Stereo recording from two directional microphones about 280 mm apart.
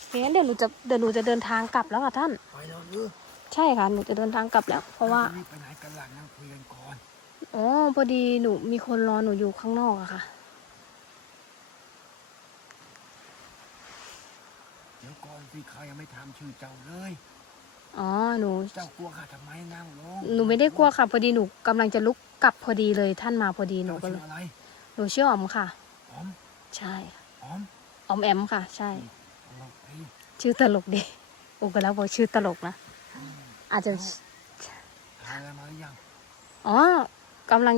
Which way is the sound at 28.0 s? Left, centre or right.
Left.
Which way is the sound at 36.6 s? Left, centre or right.
Centre.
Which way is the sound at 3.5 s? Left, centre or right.
Centre.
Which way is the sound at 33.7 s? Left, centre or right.
Centre.